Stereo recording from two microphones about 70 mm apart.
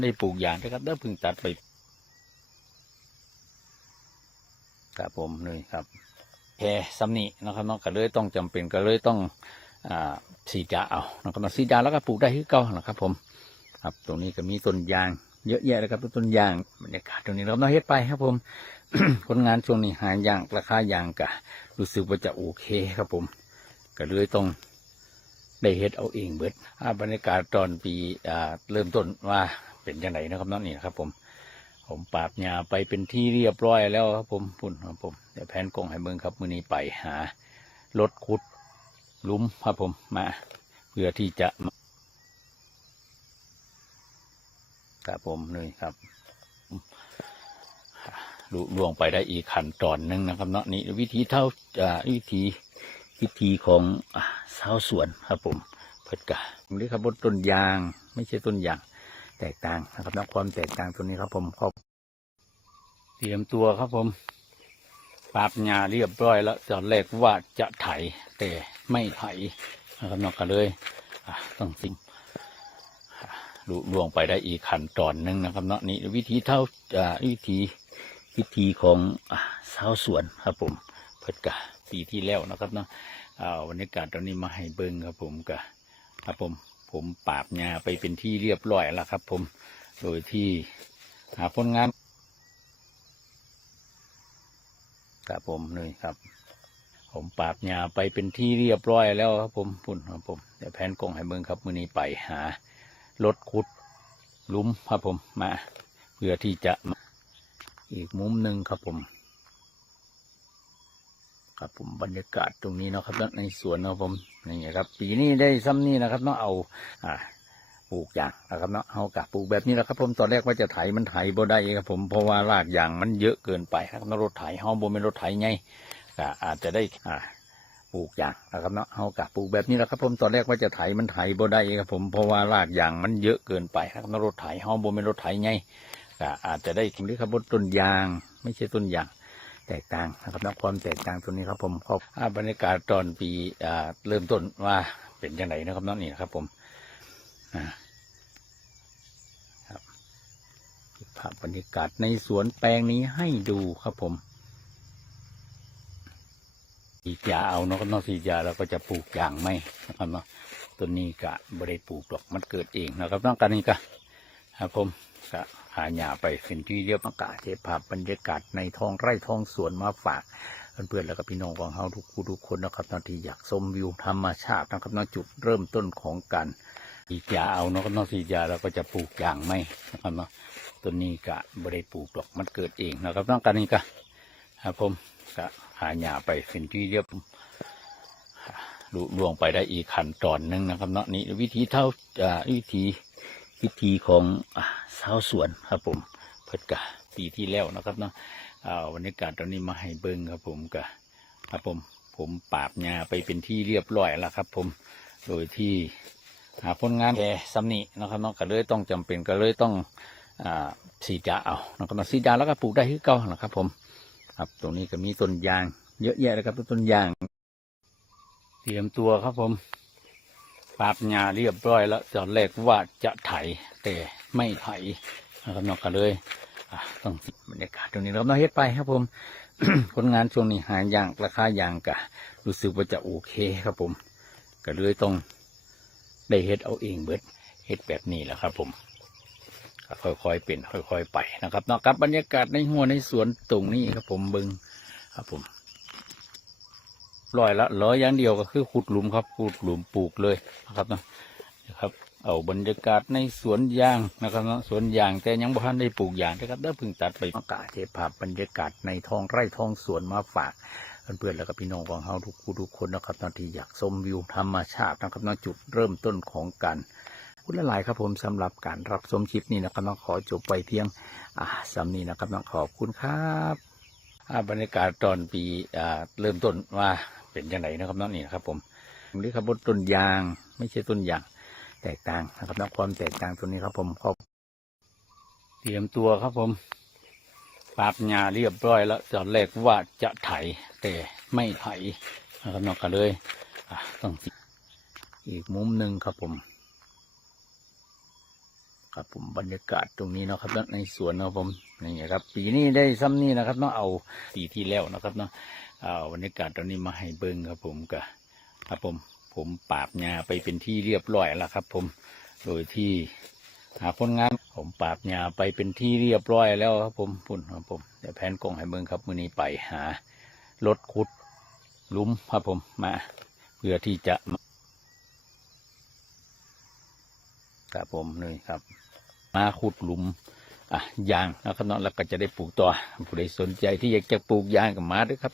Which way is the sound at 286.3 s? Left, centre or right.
Left.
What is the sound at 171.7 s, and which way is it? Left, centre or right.
Speech, left.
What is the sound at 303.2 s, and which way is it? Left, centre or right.
Speech, left.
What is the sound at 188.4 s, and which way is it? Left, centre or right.
Speech, centre.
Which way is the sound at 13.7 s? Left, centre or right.
Left.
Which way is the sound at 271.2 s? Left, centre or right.
Left.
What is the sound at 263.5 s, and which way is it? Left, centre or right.
Speech, left.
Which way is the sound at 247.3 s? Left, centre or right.
Left.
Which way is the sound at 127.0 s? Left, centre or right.
Left.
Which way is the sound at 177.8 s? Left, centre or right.
Centre.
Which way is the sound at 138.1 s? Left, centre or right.
Left.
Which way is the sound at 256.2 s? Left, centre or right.
Left.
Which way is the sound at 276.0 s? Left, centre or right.
Left.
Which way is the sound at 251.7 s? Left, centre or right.
Left.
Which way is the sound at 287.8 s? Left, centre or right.
Left.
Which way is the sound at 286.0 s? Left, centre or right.
Left.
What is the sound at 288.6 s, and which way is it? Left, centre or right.
Speech, centre.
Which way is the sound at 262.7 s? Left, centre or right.
Left.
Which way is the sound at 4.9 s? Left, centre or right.
Left.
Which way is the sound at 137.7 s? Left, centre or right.
Left.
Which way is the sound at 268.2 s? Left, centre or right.
Left.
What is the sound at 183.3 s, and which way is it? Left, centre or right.
Speech, right.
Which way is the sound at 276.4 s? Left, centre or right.
Centre.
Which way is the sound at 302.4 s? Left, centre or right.
Left.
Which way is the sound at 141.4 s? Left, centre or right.
Left.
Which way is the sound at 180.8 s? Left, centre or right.
Left.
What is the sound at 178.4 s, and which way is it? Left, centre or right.
Speech, left.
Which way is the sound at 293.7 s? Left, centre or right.
Left.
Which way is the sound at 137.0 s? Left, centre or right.
Centre.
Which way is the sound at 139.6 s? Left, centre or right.
Left.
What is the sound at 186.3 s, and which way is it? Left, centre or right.
Speech, left.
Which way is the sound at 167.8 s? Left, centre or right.
Left.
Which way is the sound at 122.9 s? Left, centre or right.
Left.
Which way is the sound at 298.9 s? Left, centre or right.
Left.